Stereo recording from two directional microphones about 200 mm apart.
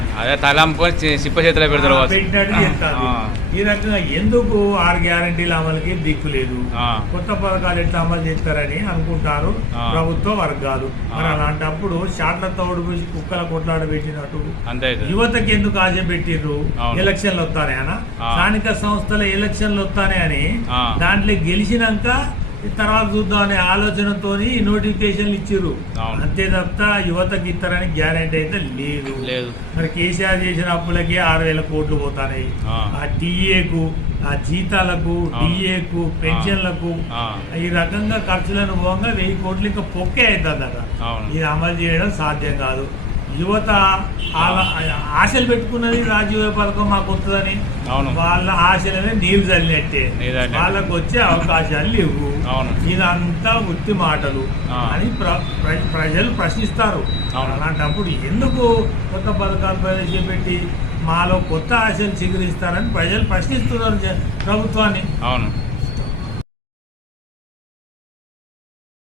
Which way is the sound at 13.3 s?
10° left (ahead or behind).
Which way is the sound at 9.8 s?
10° left (ahead or behind).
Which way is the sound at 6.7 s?
Centre (ahead or behind).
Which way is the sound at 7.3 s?
10° left (ahead or behind).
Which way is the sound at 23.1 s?
15° left (ahead or behind).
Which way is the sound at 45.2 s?
15° left (ahead or behind).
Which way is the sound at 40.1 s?
15° left (ahead or behind).